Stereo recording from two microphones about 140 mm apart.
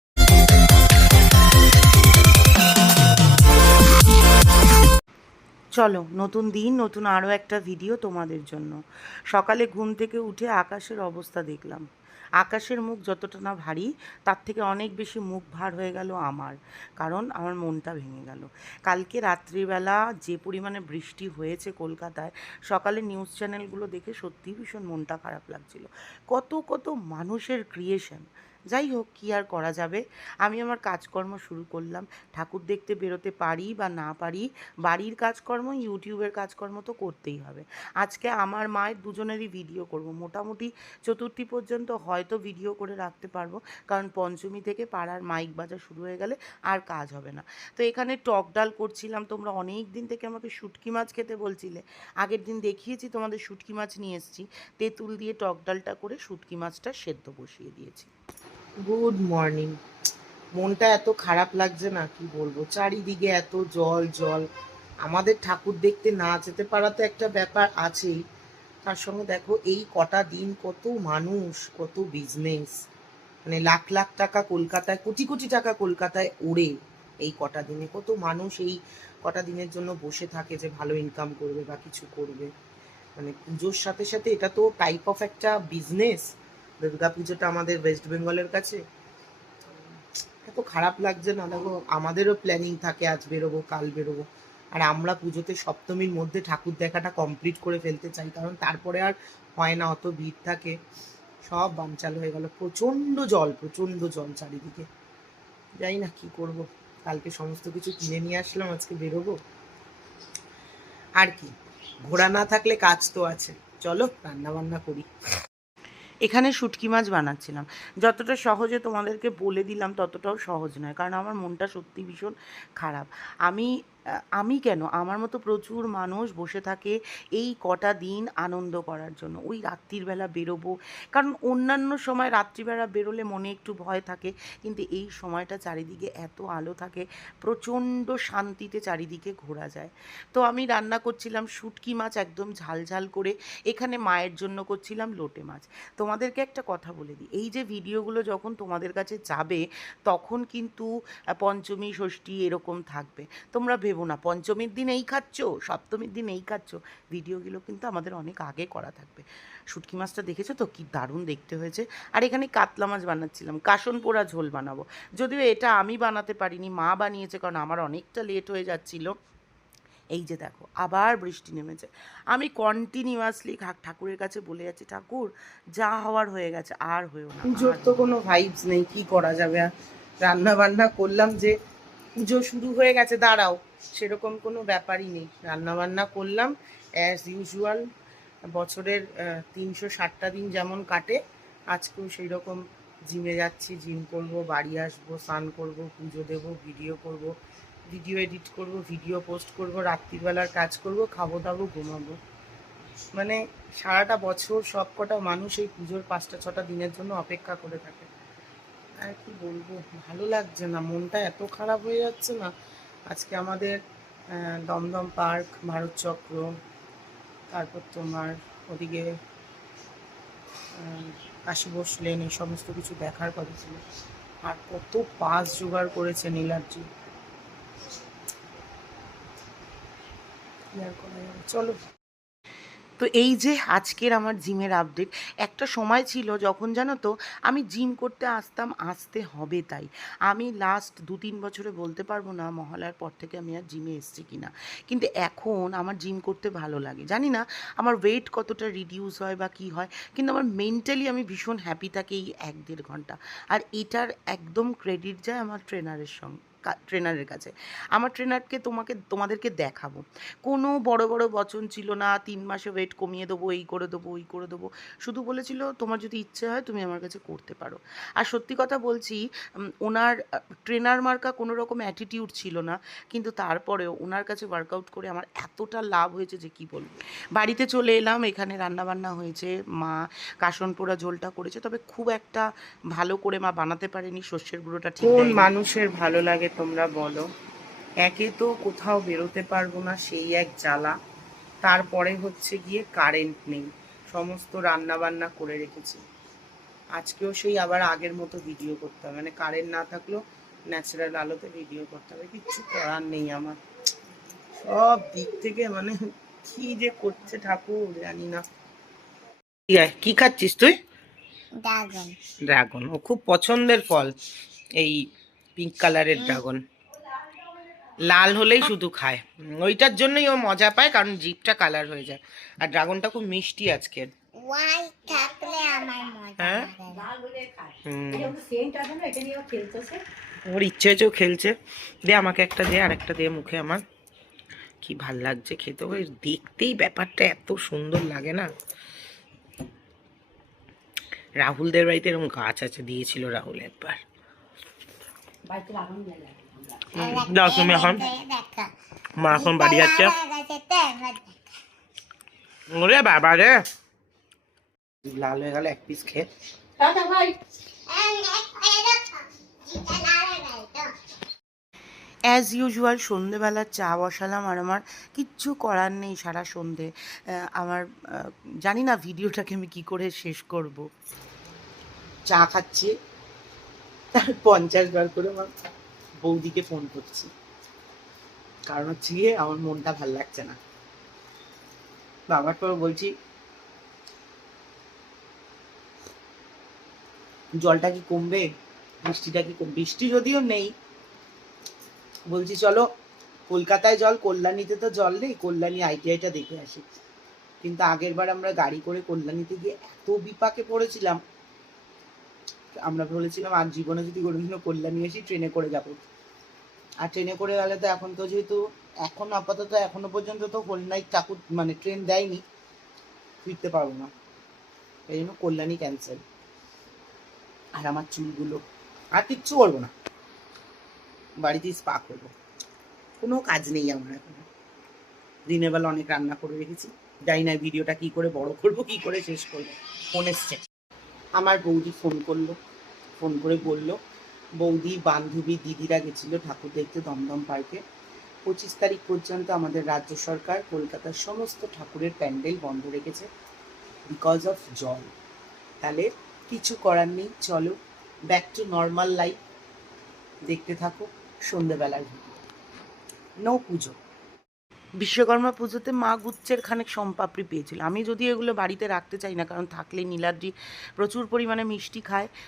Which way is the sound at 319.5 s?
10° right (ahead or behind).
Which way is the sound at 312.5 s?
10° right (ahead or behind).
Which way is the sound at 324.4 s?
55° right (ahead or behind).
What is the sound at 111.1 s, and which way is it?
Speech, 15° right (ahead or behind).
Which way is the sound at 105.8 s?
15° right (ahead or behind).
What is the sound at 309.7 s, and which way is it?
A man's voice, 15° right (ahead or behind).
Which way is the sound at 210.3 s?
10° right (ahead or behind).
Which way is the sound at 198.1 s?
10° right (ahead or behind).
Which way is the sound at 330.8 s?
20° right (ahead or behind).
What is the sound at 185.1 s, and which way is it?
Speech, 15° right (ahead or behind).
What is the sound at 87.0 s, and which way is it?
Speech, 25° right (ahead or behind).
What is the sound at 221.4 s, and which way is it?
Speech, 15° right (ahead or behind).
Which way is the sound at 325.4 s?
15° right (ahead or behind).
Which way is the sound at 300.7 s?
15° right (ahead or behind).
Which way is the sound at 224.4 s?
10° right (ahead or behind).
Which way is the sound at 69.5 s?
15° right (ahead or behind).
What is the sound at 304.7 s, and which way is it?
A man's voice, 25° right (ahead or behind).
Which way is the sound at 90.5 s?
15° right (ahead or behind).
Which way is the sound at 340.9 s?
10° right (ahead or behind).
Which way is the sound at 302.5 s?
15° right (ahead or behind).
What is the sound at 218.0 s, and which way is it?
Speech, 10° right (ahead or behind).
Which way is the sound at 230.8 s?
15° right (ahead or behind).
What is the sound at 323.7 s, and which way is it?
Speech, 10° right (ahead or behind).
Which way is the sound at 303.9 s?
20° right (ahead or behind).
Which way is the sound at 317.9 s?
15° right (ahead or behind).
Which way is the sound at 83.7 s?
20° right (ahead or behind).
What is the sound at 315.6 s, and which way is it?
Speech, 5° right (ahead or behind).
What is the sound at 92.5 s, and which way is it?
Speech, 25° right (ahead or behind).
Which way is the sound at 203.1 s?
15° right (ahead or behind).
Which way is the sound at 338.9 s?
10° right (ahead or behind).